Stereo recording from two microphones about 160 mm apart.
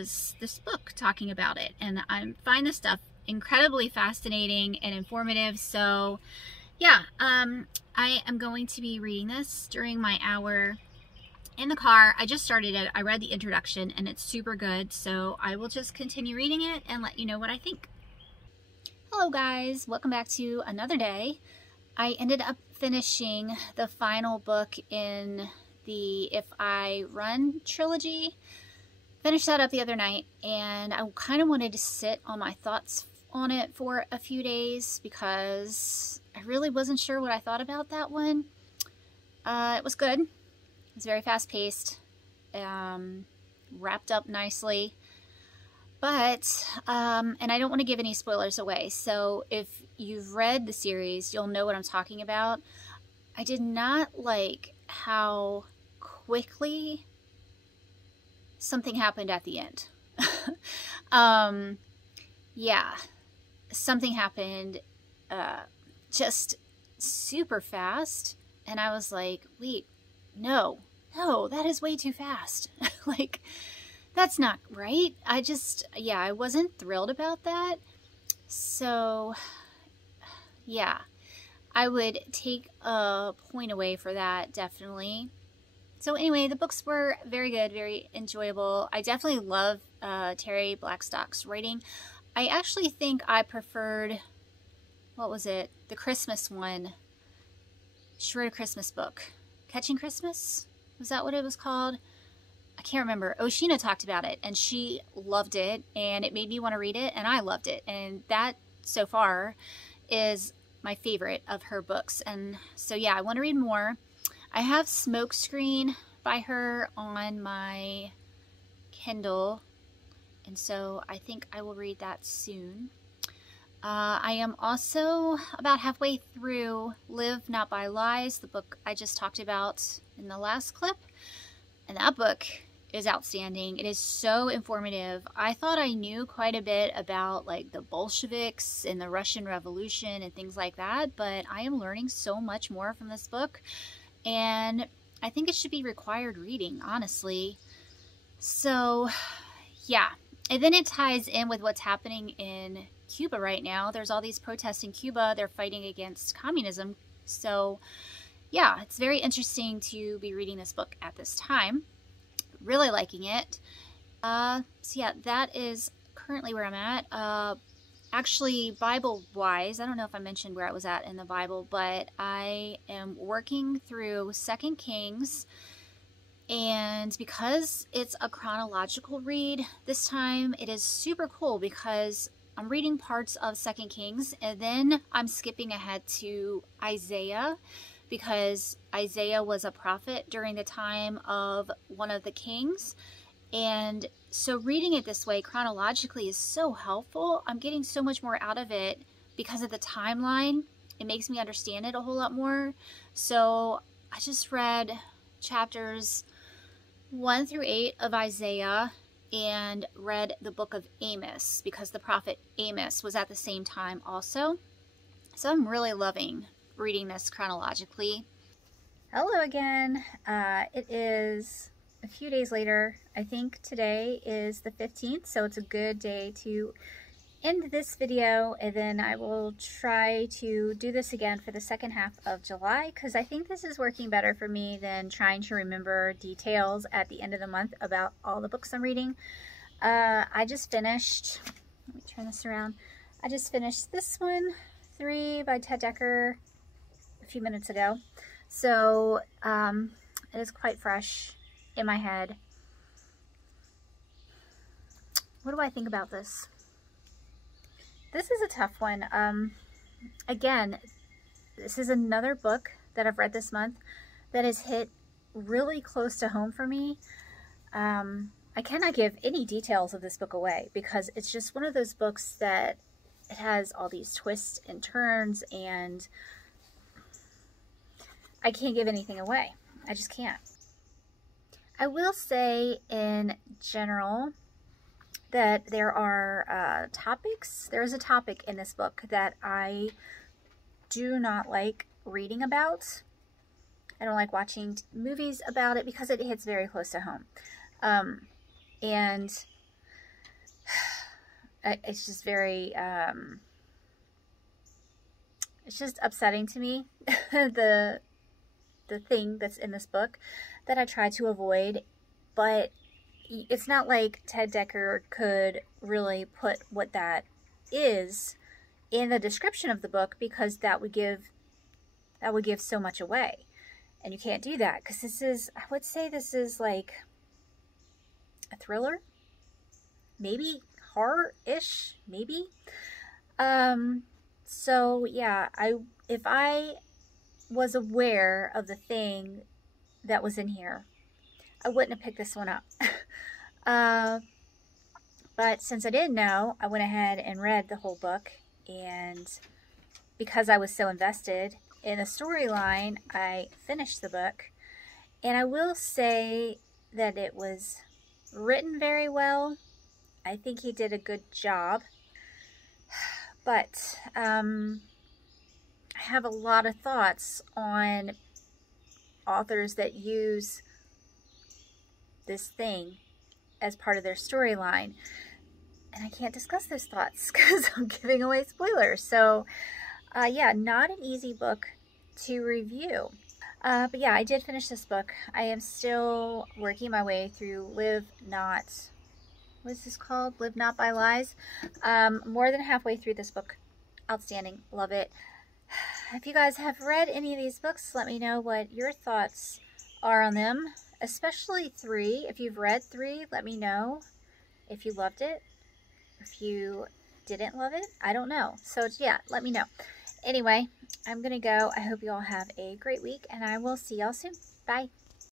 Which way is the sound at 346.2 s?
15° right (ahead or behind).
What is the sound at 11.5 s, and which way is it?
Speech, 5° right (ahead or behind).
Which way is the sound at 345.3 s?
15° right (ahead or behind).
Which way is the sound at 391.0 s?
10° right (ahead or behind).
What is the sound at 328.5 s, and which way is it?
A woman's voice, 15° right (ahead or behind).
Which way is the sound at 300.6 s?
20° right (ahead or behind).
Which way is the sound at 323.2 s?
15° right (ahead or behind).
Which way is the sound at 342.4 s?
15° right (ahead or behind).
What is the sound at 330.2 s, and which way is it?
A woman's voice, 15° right (ahead or behind).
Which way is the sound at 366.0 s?
15° right (ahead or behind).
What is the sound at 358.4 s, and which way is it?
A woman's voice, 15° right (ahead or behind).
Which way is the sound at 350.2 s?
15° right (ahead or behind).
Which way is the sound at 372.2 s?
15° right (ahead or behind).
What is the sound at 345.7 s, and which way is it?
A woman's voice, 15° right (ahead or behind).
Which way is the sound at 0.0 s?
5° right (ahead or behind).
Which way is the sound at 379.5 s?
15° right (ahead or behind).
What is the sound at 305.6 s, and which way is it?
Speech, 15° right (ahead or behind).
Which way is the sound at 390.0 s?
15° left (ahead or behind).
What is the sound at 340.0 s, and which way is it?
A woman's voice, 15° right (ahead or behind).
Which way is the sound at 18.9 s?
10° right (ahead or behind).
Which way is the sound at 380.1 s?
15° right (ahead or behind).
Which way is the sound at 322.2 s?
15° right (ahead or behind).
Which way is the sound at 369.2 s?
10° right (ahead or behind).